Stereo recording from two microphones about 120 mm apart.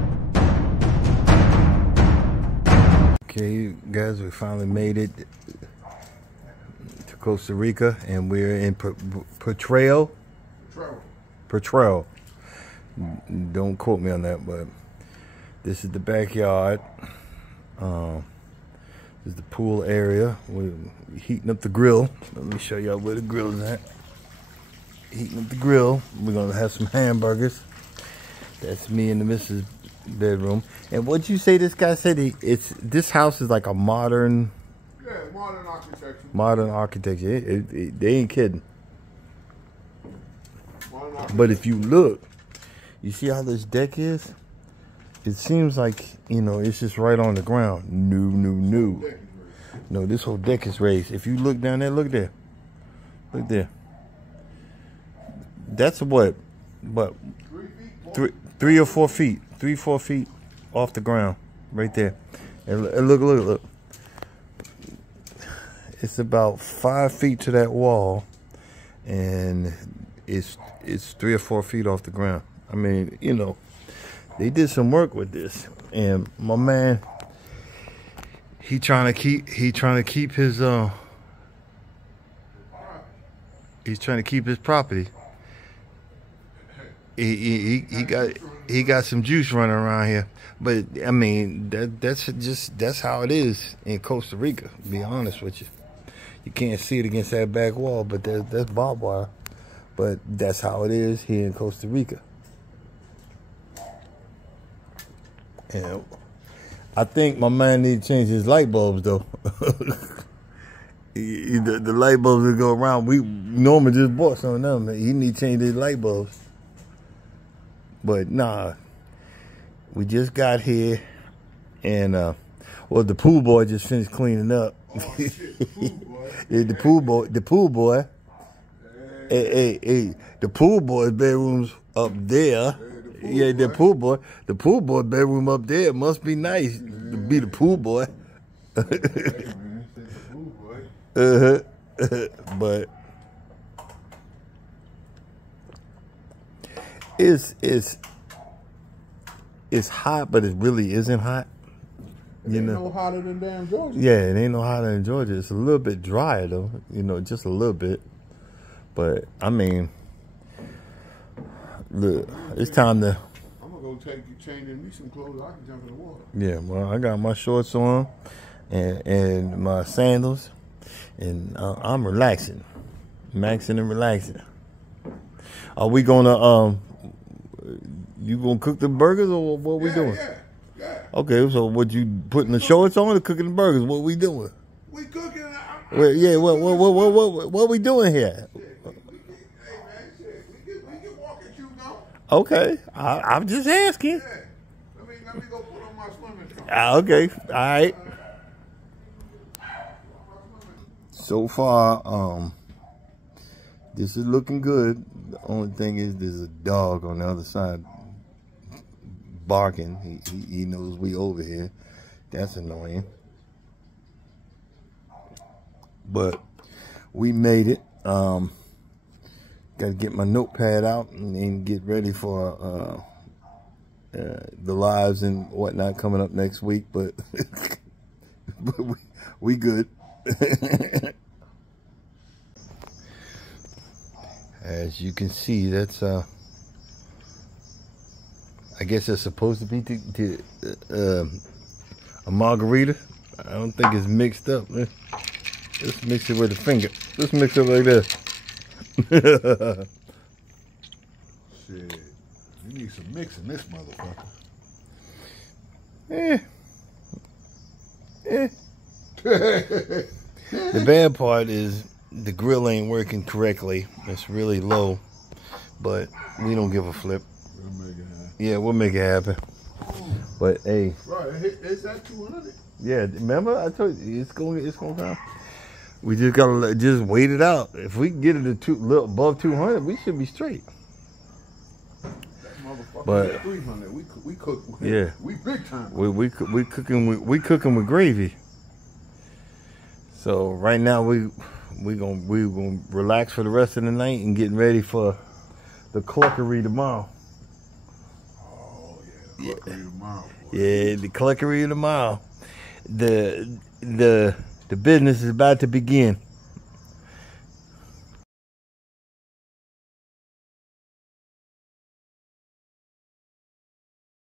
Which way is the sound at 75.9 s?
40° left (ahead or behind).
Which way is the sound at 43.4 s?
25° right (ahead or behind).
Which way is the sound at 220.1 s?
40° left (ahead or behind).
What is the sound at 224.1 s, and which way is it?
Speech, 20° left (ahead or behind).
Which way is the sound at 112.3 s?
15° right (ahead or behind).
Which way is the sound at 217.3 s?
25° left (ahead or behind).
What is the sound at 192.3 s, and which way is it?
Speech, 30° left (ahead or behind).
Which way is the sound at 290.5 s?
25° right (ahead or behind).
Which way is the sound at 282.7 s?
5° right (ahead or behind).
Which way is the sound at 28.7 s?
10° right (ahead or behind).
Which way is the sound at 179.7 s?
25° left (ahead or behind).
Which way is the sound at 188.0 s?
20° left (ahead or behind).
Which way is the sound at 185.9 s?
30° left (ahead or behind).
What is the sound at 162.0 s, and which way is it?
Speech, 25° left (ahead or behind).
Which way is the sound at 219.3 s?
30° left (ahead or behind).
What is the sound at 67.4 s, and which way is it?
Speech, 5° right (ahead or behind).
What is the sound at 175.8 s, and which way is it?
Speech, 20° left (ahead or behind).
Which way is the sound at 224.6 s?
25° left (ahead or behind).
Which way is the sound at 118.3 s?
15° left (ahead or behind).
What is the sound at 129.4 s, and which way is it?
Speech, 15° left (ahead or behind).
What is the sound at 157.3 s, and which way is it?
Speech, 30° left (ahead or behind).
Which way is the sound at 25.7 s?
15° right (ahead or behind).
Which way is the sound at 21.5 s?
10° right (ahead or behind).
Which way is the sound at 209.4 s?
25° left (ahead or behind).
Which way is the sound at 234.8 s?
10° left (ahead or behind).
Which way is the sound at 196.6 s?
15° left (ahead or behind).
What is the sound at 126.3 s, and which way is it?
Speech, 15° left (ahead or behind).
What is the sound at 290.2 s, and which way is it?
Speech, 5° right (ahead or behind).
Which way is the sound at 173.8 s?
5° right (ahead or behind).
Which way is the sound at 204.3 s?
30° left (ahead or behind).